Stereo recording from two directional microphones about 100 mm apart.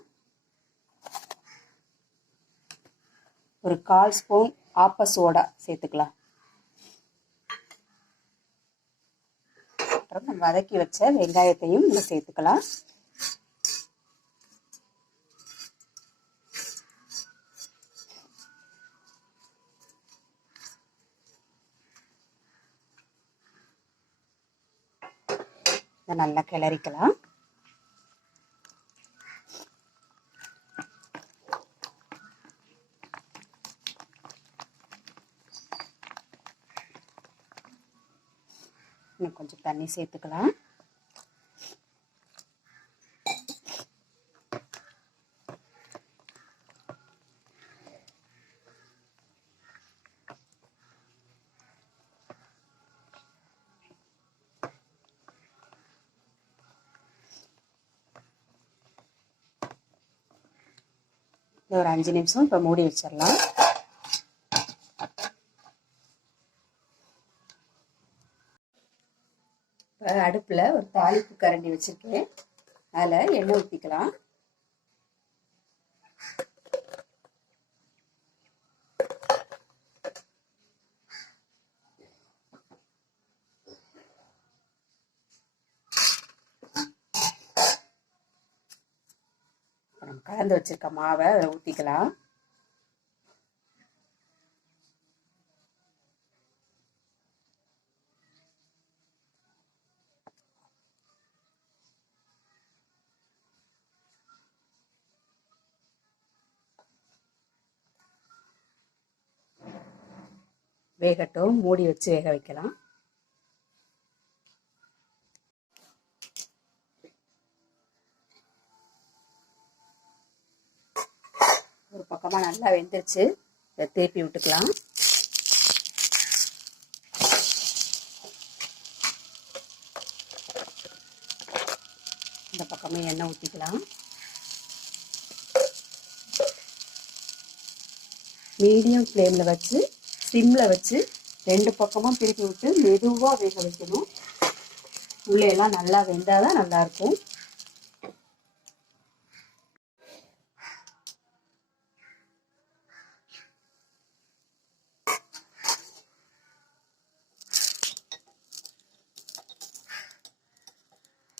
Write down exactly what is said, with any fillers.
ஒரு கால் ஸ்பூன் ஆப்ப சோடா சேர்த்துக்கலாம். அப்புறம் நம்ம வதக்கி வச்ச வெங்காயத்தையும் இதில் சேர்த்துக்கலாம். இதை நல்லா கிளறிக்கலாம். இன்னும் கொஞ்சம் தண்ணி சேர்த்துக்கலாம். ஒரு அஞ்சு நிமிஷம் இப்போ மூடி வச்சிடலாம். இப்போ அடுப்பில் ஒரு தாளிப்பு கரண்டி வச்சுருக்கேன். அதில் எண்ணெய் ஊற்றிக்கலாம். கலந்து வச்சிருக்க மாவை அதை ஊற்றிக்கலாம். வேகட்டும், மூடி வச்சு வேக வைக்கலாம். ஒரு பக்கமாக நல்லா வெந்துருச்சு. இதை திருப்பி விட்டுக்கலாம். இந்த பக்கமே எண்ணெய் ஊற்றிக்கலாம். மீடியம் ஃப்ளேமில் வச்சு சிம்மில் வச்சு ரெண்டு பக்கமும் திருப்பி விட்டு மெதுவாக வேக வைக்கணும். உள்ளேலாம் நல்லா வெந்தால் தான் நல்லாயிருக்கும்.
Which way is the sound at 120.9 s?
35° left (ahead or behind).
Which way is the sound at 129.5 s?
35° left (ahead or behind).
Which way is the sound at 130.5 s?
35° left (ahead or behind).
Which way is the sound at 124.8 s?
30° right (ahead or behind).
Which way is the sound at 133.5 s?
35° left (ahead or behind).